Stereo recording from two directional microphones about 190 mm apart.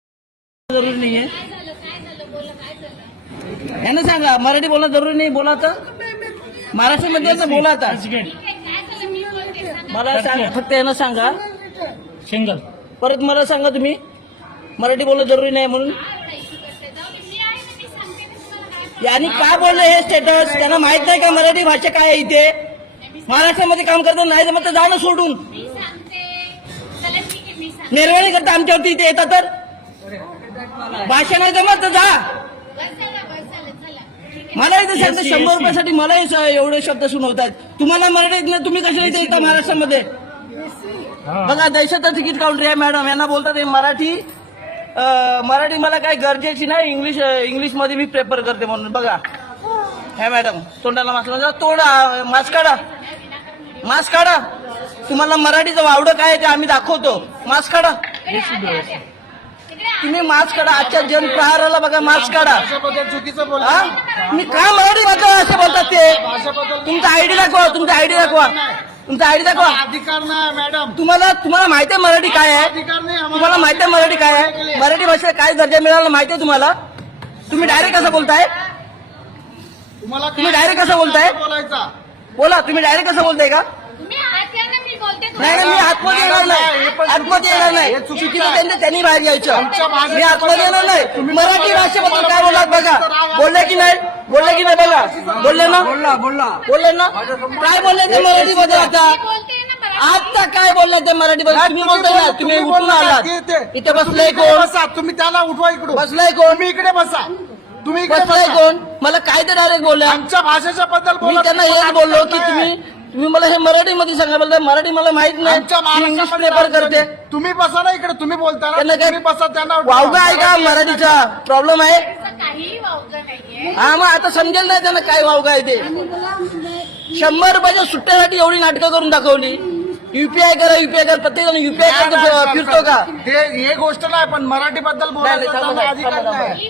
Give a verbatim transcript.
जरूरी नाही आहे, यांना सांगा मराठी बोलणं जरूरी नाही, बोला तर महाराष्ट्रामध्ये बोला. आता मला सांगा, फक्त यांना सांगा सिंगल. परत मला सांगा तुम्ही मराठी बोलणं जरुरी नाही म्हणून. यांनी का बोललं हे स्टेटस? त्यांना माहित नाही का मराठी भाषा काय आहे? इथे महाराष्ट्रामध्ये काम करतात, नाही जमत तर जाणं सोडून निर्वाणी करता आमच्यावरती इथे येतात. तर भाषा नाही जमत तर जा. मला इथे सांगता शंभर रुपयासाठी मला एवढे शब्द सुनवतात. तुम्हाला मराठीत तुम्ही कशा इथे येता महाराष्ट्रामध्ये? बघा देशाचं तिकीट काउंटर आहे मॅडम, यांना बोलतात हे मराठी मराठी मला काय गरजेची नाही, इंग्लिश इंग्लिश मध्ये मी प्रेफर करते म्हणून. बघा हे मॅडम तोंडाला मास्क तोडा, मास्क काढा, मास्क काढा. तुम्हाला मराठीचं वावडं काय ते आम्ही दाखवतो. मास्क काढा, तुम्ही मास्क काढा. आजच्या जनप्रहाराला बघा मास्क काढा. मी का मराठी भाषा असे बोलतात ते? तुमचा आयडी दाखवा, तुमचा आयडी दाखवा, तुमचा आयडी दाखवा. अधिकार नाही मॅडम तुम्हाला. तुम्हाला माहिती आहे मराठी काय आहे? तुम्हाला माहिती आहे मराठी काय आहे? मराठी भाषेला काय दर्जा मिळाला माहिती आहे तुम्हाला? तुम्ही डायरेक्ट कसं बोलताय? तुम्हाला तुम्ही डायरेक्ट कसं बोलताय? बोला तुम्ही डायरेक्ट कसं बोलताय का? नाही नाही मी आतमध्ये येणार नाही, आतमध्ये येणार नाही. चुकीचं त्यांनी त्यांनी बाहेर यायचं, मी आतमध्ये येणार नाही. मराठी भाषेबद्दल काय बोललात बघा. बोलले की नाही? बोलले की नाही? बघा बोलले ना, बोलला बोलला बोलले ना. काय बोलले ते मराठी बद्दल? आता आता काय बोलले ते मराठी बद्दल? तुम्ही बोलताय ना, तुम्ही उठून आलात. इथे बसलाय कोण? तुम्ही त्याला उठवा इकडे. बसलाय कोण? मी इकडे बसा. तुम्ही बसलाय कोण? मला काय ते डायरेक्ट बोलले आमच्या भाषेच्या बद्दल. मी त्यांना हेच बोललो की तुम्ही तुम्ही मला हे मराठीमध्ये सांगा. बोलताय मराठी मला माहित नाही, इंग्लिश प्रेफर करते. तुम्ही बसा ना इकडे, तुम्ही बोलता ना, तुम्ही बसा. त्यांना वावगा आहे का मराठीचा प्रॉब्लेम आहे? हा मग आता समजेल नाही त्यांना काय वावगा आहे ते. शंभर रुपयाच्या सुट्ट्यासाठी एवढी नाटकं करून दाखवली. युपीआय करा, युपीआय करा. प्रत्येक जण युपीआय करतो फिरतो का? हे गोष्ट नाही, पण मराठी बद्दल बोलायला अधिकार नाही.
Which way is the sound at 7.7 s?
30° left (ahead or behind).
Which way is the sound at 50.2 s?
Centre (ahead or behind).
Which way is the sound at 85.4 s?
15° left (ahead or behind).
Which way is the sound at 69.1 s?
15° left (ahead or behind).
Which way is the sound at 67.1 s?
10° left (ahead or behind).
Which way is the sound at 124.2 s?
25° left (ahead or behind).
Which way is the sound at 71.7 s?
5° left (ahead or behind).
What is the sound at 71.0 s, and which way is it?
A man's voice, 15° left (ahead or behind).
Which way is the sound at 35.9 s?
30° left (ahead or behind).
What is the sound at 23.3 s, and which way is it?
A man's voice, 35° left (ahead or behind).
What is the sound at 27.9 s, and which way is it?
A man's voice, 35° left (ahead or behind).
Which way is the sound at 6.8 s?
50° left (ahead or behind).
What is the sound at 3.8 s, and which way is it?
A man's voice, 50° left (ahead or behind).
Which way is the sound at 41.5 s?
20° left (ahead or behind).